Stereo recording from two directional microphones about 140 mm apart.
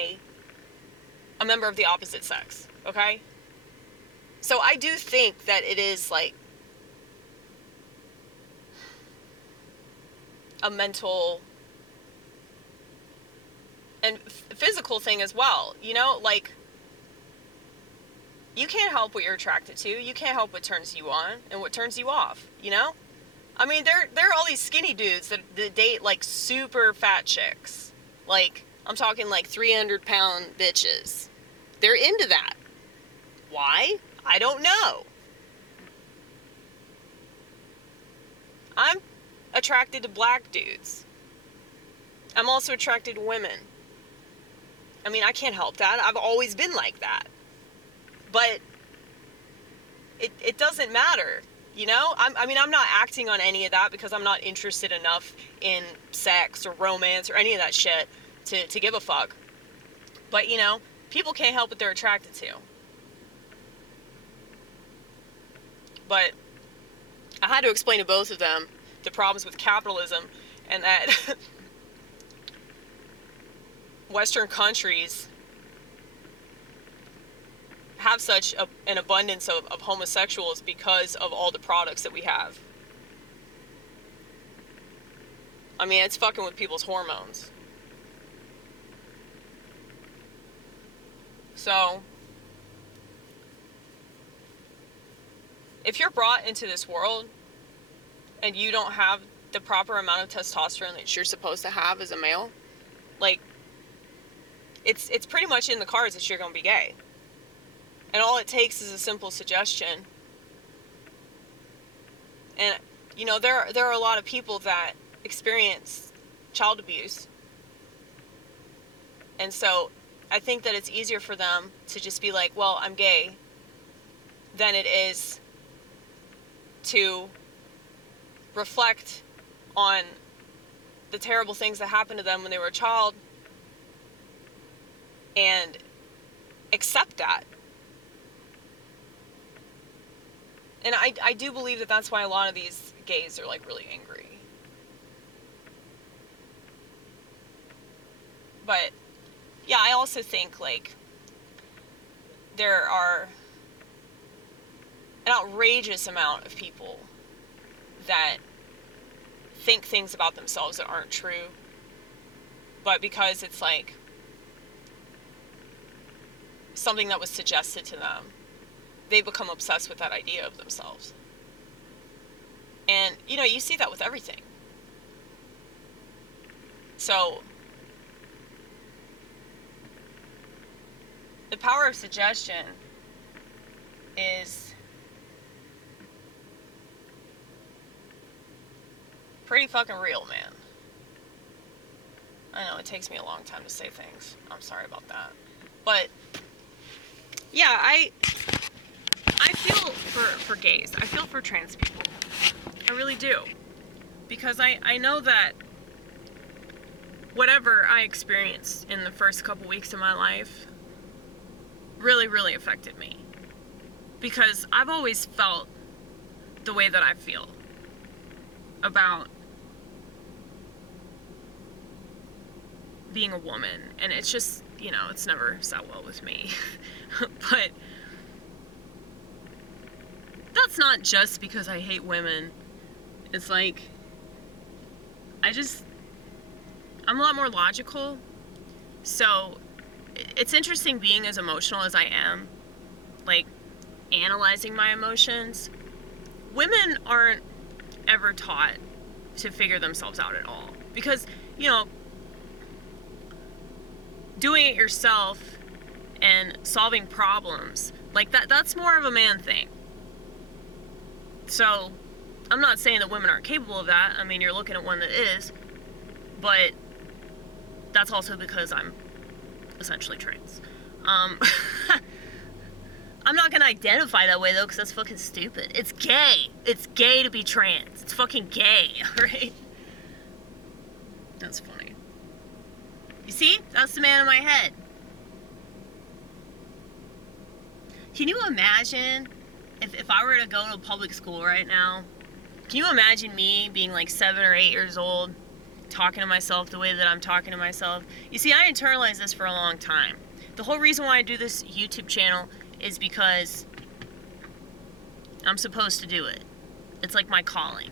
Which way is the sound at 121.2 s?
40° right (ahead or behind).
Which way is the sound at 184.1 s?
25° right (ahead or behind).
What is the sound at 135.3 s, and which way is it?
Speech, 40° right (ahead or behind).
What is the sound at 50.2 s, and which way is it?
Speech, 25° right (ahead or behind).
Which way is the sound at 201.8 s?
30° left (ahead or behind).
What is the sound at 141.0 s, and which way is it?
Speech, 30° right (ahead or behind).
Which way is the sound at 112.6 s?
40° right (ahead or behind).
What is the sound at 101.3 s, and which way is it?
Speech, 25° right (ahead or behind).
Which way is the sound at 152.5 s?
40° right (ahead or behind).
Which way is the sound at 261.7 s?
35° right (ahead or behind).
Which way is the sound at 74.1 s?
40° right (ahead or behind).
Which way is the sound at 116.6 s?
40° right (ahead or behind).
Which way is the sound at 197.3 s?
25° right (ahead or behind).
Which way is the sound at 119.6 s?
40° right (ahead or behind).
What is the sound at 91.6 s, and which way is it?
Speech, 35° right (ahead or behind).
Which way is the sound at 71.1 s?
25° right (ahead or behind).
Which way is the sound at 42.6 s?
25° right (ahead or behind).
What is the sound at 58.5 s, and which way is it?
Speech, 35° right (ahead or behind).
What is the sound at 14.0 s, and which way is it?
A woman's voice, 35° right (ahead or behind).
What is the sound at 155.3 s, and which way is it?
Speech, 35° right (ahead or behind).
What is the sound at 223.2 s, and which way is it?
A woman's voice, 35° right (ahead or behind).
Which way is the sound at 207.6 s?
30° right (ahead or behind).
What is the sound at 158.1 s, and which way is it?
Speech, 35° right (ahead or behind).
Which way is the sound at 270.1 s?
30° right (ahead or behind).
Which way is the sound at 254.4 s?
40° right (ahead or behind).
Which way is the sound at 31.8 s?
30° right (ahead or behind).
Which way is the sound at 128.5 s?
40° right (ahead or behind).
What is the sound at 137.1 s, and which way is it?
Speech, 30° right (ahead or behind).